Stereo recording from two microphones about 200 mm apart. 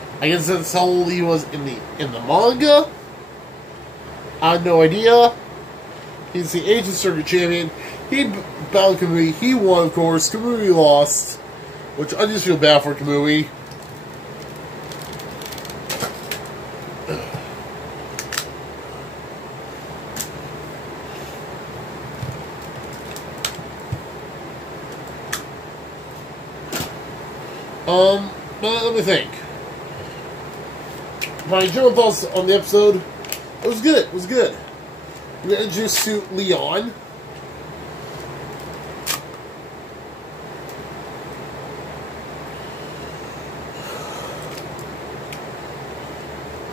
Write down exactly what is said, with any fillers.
I guess that's how he was in the in the manga. I have no idea. He's the Asian Circuit Champion. He battled Kamui. He won, of course. Kamui lost, which I just feel bad for Kamui. Um, but let me think. My general thoughts on the episode, it was good, it was good. We got introduced to Leon.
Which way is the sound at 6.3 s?
Centre (ahead or behind).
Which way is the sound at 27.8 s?
Centre (ahead or behind).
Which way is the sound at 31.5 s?
10° left (ahead or behind).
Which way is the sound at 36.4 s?
15° left (ahead or behind).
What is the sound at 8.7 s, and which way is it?
Speech, 5° left (ahead or behind).